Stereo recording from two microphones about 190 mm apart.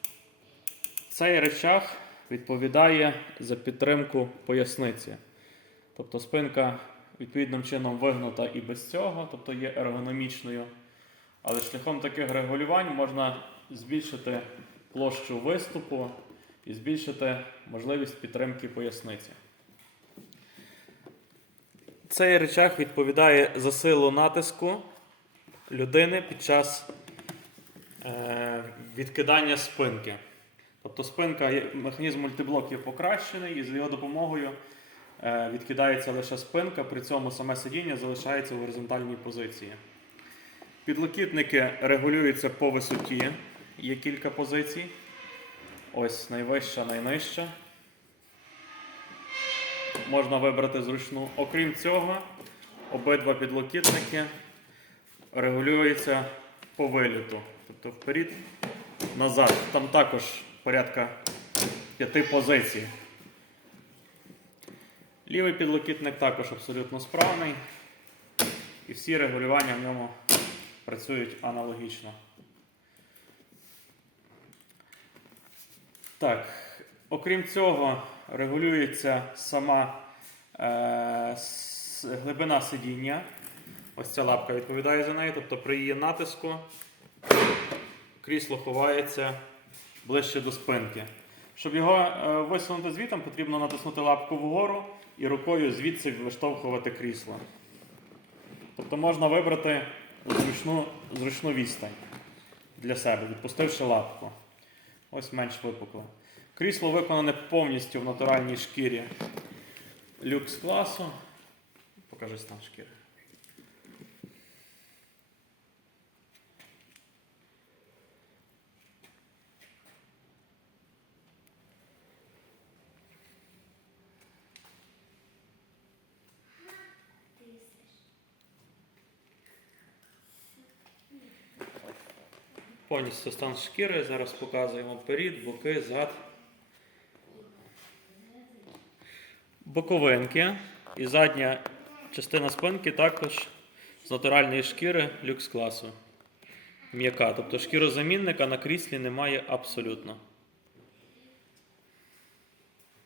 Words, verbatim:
Цей речах відповідає за підтримку поясниці. Тобто спинка відповідним чином вигнута і без цього, тобто є ергономічною. Але шляхом таких регулювань можна збільшити площу виступу і збільшити можливість підтримки поясниці. Цей речах відповідає за силу натиску людини під час е, відкидання спинки. Тобто спинка, механізм мультиблок є покращений, і з його допомогою е, відкидається лише спинка, при цьому саме сидіння залишається в горизонтальній позиції. Підлокітники регулюються по висоті, є кілька позицій. Ось найвища, найнижча. Можна вибрати зручну. Окрім цього, обидва підлокітники регулюються по виліту. Тобто вперед, назад. Там також порядка п'яти позицій. Лівий підлокітник також абсолютно справний. І всі регулювання в ньому працюють аналогічно. Так, окрім цього, регулюється сама е, глибина сидіння. Ось ця лапка відповідає за неї, тобто при її натиску крісло ховається ближче до спинки. Щоб його е, висунути звідти, потрібно натиснути лапку вгору і рукою звідси виштовхувати крісло. Тобто можна вибрати зручну, зручну відстань для себе, відпустивши лапку. Ось менш випукло. Крісло виконане повністю в натуральній шкірі люкс класу. Покажи стан шкіри. Повністю стан шкіри. Зараз показуємо вперед, боки, зад. Боковинки і задня частина спинки також з натуральної шкіри люкс класу. М'яка. Тобто шкірозамінника на кріслі немає абсолютно.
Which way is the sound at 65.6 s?
65° left (ahead or behind).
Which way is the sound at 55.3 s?
70° left (ahead or behind).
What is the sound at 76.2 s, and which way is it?
Speech, 55° left (ahead or behind).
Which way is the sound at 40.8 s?
65° left (ahead or behind).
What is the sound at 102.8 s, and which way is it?
A man's voice, 55° left (ahead or behind).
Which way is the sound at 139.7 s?
50° left (ahead or behind).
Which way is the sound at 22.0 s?
60° left (ahead or behind).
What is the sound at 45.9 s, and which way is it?
Speech, 60° left (ahead or behind).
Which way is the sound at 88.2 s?
65° left (ahead or behind).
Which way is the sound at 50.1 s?
65° left (ahead or behind).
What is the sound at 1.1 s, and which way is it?
Speech, 50° left (ahead or behind).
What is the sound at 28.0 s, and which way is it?
A man's voice, 50° left (ahead or behind).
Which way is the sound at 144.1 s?
45° left (ahead or behind).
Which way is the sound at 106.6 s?
55° left (ahead or behind).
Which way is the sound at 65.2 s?
70° left (ahead or behind).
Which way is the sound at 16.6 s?
45° left (ahead or behind).